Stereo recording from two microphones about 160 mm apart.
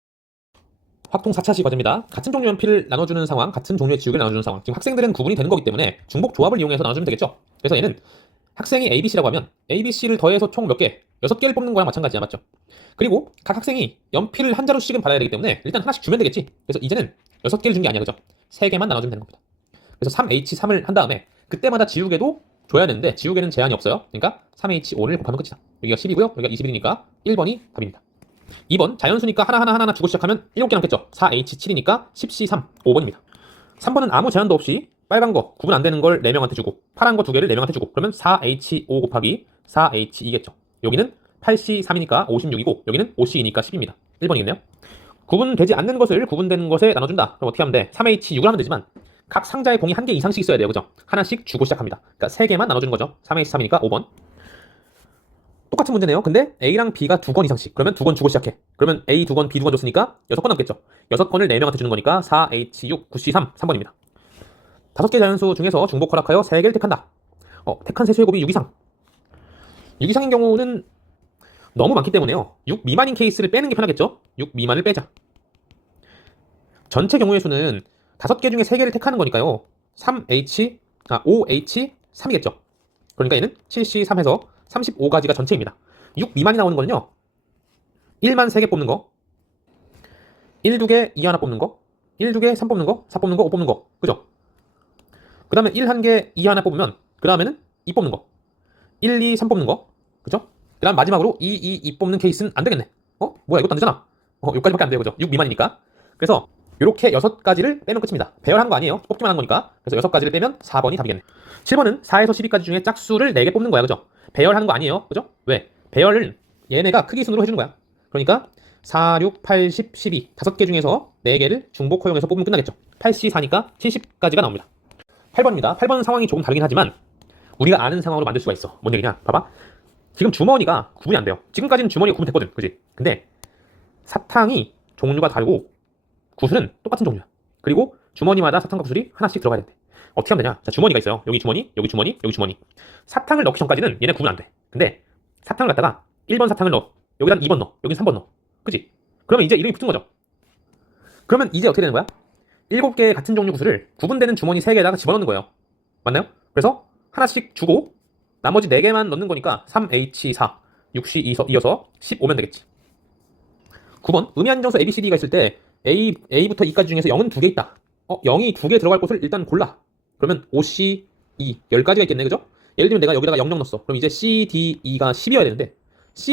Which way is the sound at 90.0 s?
20° right (ahead or behind).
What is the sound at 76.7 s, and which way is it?
Speech, 15° right (ahead or behind).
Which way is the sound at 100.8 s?
25° right (ahead or behind).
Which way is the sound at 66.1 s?
15° right (ahead or behind).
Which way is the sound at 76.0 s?
15° right (ahead or behind).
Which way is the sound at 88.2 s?
15° right (ahead or behind).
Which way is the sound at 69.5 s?
25° right (ahead or behind).